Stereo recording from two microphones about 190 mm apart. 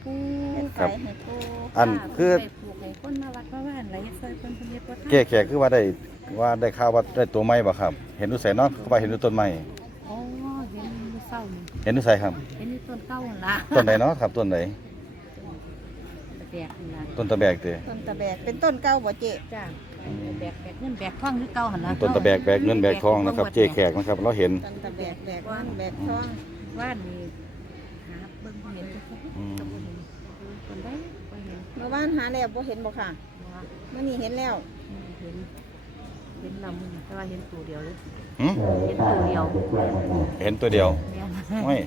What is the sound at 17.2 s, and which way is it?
A man's voice, 5° left (ahead or behind).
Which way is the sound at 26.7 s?
5° right (ahead or behind).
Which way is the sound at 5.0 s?
10° left (ahead or behind).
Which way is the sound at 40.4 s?
Centre (ahead or behind).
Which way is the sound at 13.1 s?
10° right (ahead or behind).